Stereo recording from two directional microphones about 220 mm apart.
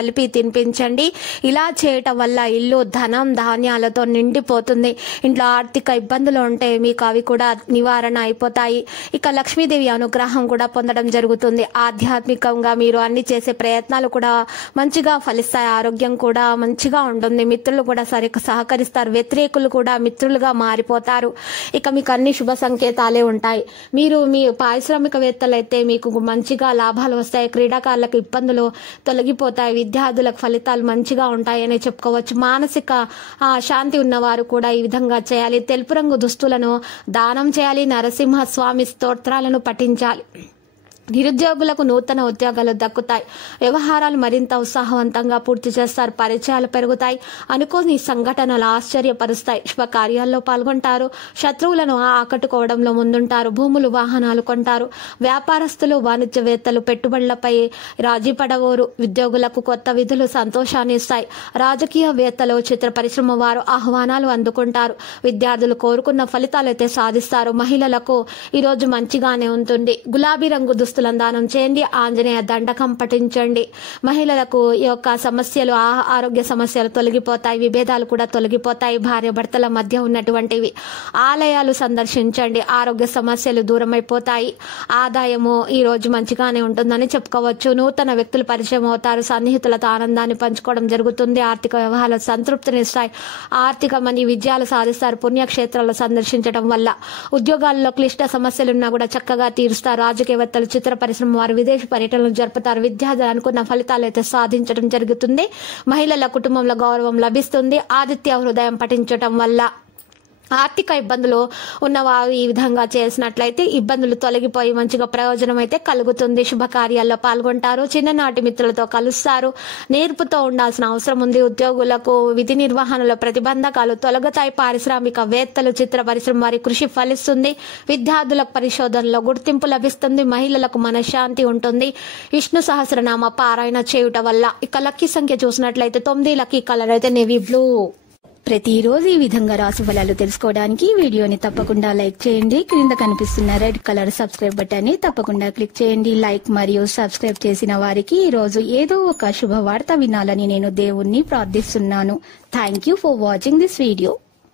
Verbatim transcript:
కలిపి తినిపించండి. ఇలా చేయటం వల్ల ఇల్లు ధనం ధాన్యాలతో నిండిపోతుంది. ఇంట్లో ఆర్థిక ఇబ్బందులు ఉంటే మీకు అవి కూడా నివారణ అయిపోతాయి. ఇక లక్ష్మీదేవి అనుగ్రహం కూడా పొందడం జరుగుతుంది. ఆధ్యాత్మికంగా మీరు అన్ని చేసే ప్రయత్నాలు కూడా మంచిగా ఫలిస్తాయి. ఆరోగ్యం కూడా మంచిగా ఉంటుంది. మిత్రులు కూడా సరిగ్గా సహకరిస్తారు. వ్యతిరేకులు కూడా మిత్రులుగా మారిపోతారు. ఇక మీకు అన్ని శుభ సంకేతాలే ఉంటాయి. మీరు మీ పారిశ్రామికవేత్తలు అయితే మీకు మంచిగా లాభాలు వస్తాయి. క్రీడాకారులకు ఇబ్బందులు తొలగిపోతాయి. విద్యార్థులకు ఫలితాలు మంచిగా ఉంటాయని చెప్పుకోవచ్చు. మానసిక శాంతి ఉన్నవారు కూడా ఈ విధంగా చేయాలి. తెలుపు రంగు దుస్తులను దానం చేయాలి. నరసింహస్వామి స్తోత్రాలను పఠించాలి. నిరుద్యోగులకు నూతన ఉద్యోగాలు దక్కుతాయి. వ్యవహారాలు మరింత ఉత్సాహవంతంగా పూర్తి చేస్తారు. పరిచయాలు పెరుగుతాయి. అనుకోని సంఘటనలు ఆశ్చర్యపరుస్తాయి. శుభకార్యాల్లో పాల్గొంటారు. శత్రువులను ఆకట్టుకోవడంలో ముందుంటారు. భూములు వాహనాలు కొంటారు. వ్యాపారస్తులు వాణిజ్యవేత్తలు పెట్టుబడులపై రాజీ పడవోరు. ఉద్యోగులకు కొత్త విధులు సంతోషాన్ని ఇస్తాయి. రాజకీయవేత్తలు చిత్ర పరిశ్రమ వారు ఆహ్వానాలు అందుకుంటారు. విద్యార్థులు కోరుకున్న ఫలితాలు అయితే సాధిస్తారు. మహిళలకు ఈ రోజు మంచిగానే ఉంటుంది. గులాబీ రంగు దుస్తులను దానం చేయండి. ఆంజనేయ దండకం పఠించండి. మహిళలకు ఈ యొక్క సమస్యలు ఆరోగ్య సమస్యలు తొలగిపోతాయి. విభేదాలు కూడా తొలగిపోతాయి. భార్య భర్తల మధ్య ఉన్నటువంటివి. ఆలయాలు సందర్శించండి. ఆరోగ్య సమస్యలు దూరమైపోతాయి. ఆదాయము ఈ రోజు మంచిగానే ఉంటుందని చెప్పుకోవచ్చు. నూతన వ్యక్తులు పరిచయం అవుతారు. సన్నిహితులతో ఆనందాన్ని పంచుకోవడం జరుగుతుంది. ఆర్థిక వ్యవహారాలు సంతృప్తినిస్తాయి. ఆర్థిక మనీ విజయాలు సాధిస్తారు. పుణ్యక్షేత్రాలు సందర్శించడం వల్ల ఉద్యోగాల్లో క్లిష్ట సమస్యలున్నా కూడా చక్కగా తీరుస్తారు. రాజకీయవేత్తలు చిత్ర పరిశ్రమ వారు విదేశీ పర్యటనలు జరుపుతారు. విద్యార్థులు అనుకున్న ఫలితాలు అయితే సాధించడం జరుగుతుంది. మహిళల కుటుంబంలో గౌరవం లభిస్తుంది. ఆదిత్య హృదయం పఠించడం వల్ల ఆర్థిక ఇబ్బందులు ఉన్నవారు ఈ విధంగా చేసినట్లయితే ఇబ్బందులు తొలగిపోయి మంచిగా ప్రయోజనం అయితే కలుగుతుంది. శుభకార్యాల్లో పాల్గొంటారు. చిన్ననాటి మిత్రులతో కలుస్తారు. నేర్పుతో ఉండాల్సిన అవసరం ఉంది. ఉద్యోగులకు విధి నిర్వహణలో ప్రతిబంధకాలు తొలగుతాయి. పారిశ్రామికవేత్తలు చిత్ర పరిశ్రమ వారి కృషి ఫలిస్తుంది. విద్యార్థులకు పరిశోధనలో గుర్తింపు లభిస్తుంది. మహిళలకు మనశ్శాంతి ఉంటుంది. విష్ణు సహస్రనామ పారాయణ చేయుట వల్ల. ఇక లక్కీ సంఖ్య చూసినట్లయితే తొమ్మిది. లక్కీ కలర్ అయితే నేవీ బ్లూ. ప్రతిరోజు ఈ విధంగా రాశి ఫలాలు తెలుసుకోవడానికి వీడియోని తప్పకుండా లైక్ చేయండి. క్రింద కనిపిస్తున్న రెడ్ కలర్ సబ్స్క్రైబ్ బటన్ ని తప్పకుండా క్లిక్ చేయండి. లైక్ మరియు సబ్స్క్రైబ్ చేసిన వారికి ఈ రోజు ఏదో ఒక శుభవార్త వినాలని నేను దేవుణ్ణి ప్రార్థిస్తున్నాను. Thank you for watching this video.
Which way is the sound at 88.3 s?
45° left (ahead or behind).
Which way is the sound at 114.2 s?
45° left (ahead or behind).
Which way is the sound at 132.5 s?
50° left (ahead or behind).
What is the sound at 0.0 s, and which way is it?
A woman's voice, 50° left (ahead or behind).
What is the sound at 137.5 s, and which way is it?
Speech, 25° left (ahead or behind).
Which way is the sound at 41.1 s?
45° left (ahead or behind).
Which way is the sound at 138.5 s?
55° left (ahead or behind).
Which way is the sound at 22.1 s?
10° left (ahead or behind).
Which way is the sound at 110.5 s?
50° left (ahead or behind).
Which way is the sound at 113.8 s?
65° left (ahead or behind).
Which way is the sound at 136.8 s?
5° left (ahead or behind).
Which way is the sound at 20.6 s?
35° left (ahead or behind).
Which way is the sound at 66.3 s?
40° left (ahead or behind).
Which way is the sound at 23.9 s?
35° left (ahead or behind).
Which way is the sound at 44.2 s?
45° left (ahead or behind).